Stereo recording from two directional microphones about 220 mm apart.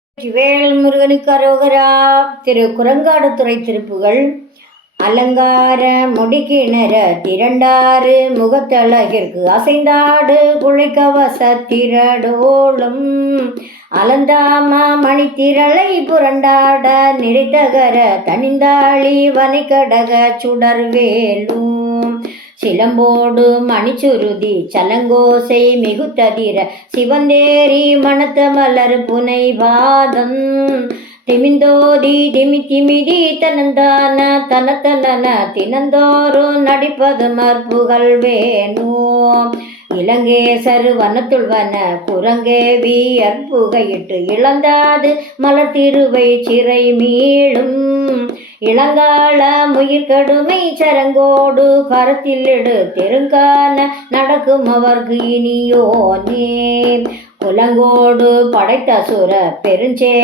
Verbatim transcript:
வேல் முருகனுக்கு அரோகரா. திரு குரங்காடுதுறை திருப்புகள். அலங்கார முடிக்கிணர திரண்டாறு முகத்தழகிற்கு அசைந்தாடு குழைக்கவச திரடோளும் அலந்தாமா மணித்திரளை புரண்டாட நிறைத்தகர தனிந்தாளி வனைக்கடக சுடர்வேலும் சிலம்போடு மணிச்சுருதி சலங்கோசை மிகுத்ததிர சிவந்தேரி மணத்த மலர் புனை பாதம் திமிந்தோதி திமி திமிதி தனந்தான தனத்தனன தினந்தோறு நடிப்பது மற்புகள் வேணு இலங்கேசர் வனத்துள்வன குரங்கேவி அற்புகையிட்டு இழந்தாது மலர் திருவை சிறை மீளும் இளங்கால முயிர் கடுமை சரங்கோடு கரத்திலிடு தெருங்கான நடக்கும் அவர்க்கு இனியோனே குலங்கோடு படைத்த சுர பெருஞ்சே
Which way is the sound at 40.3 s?
45° right (ahead or behind).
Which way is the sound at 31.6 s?
40° right (ahead or behind).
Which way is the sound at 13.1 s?
45° right (ahead or behind).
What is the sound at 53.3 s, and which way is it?
Speech, 40° right (ahead or behind).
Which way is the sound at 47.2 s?
40° right (ahead or behind).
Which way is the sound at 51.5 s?
40° right (ahead or behind).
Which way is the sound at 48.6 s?
40° right (ahead or behind).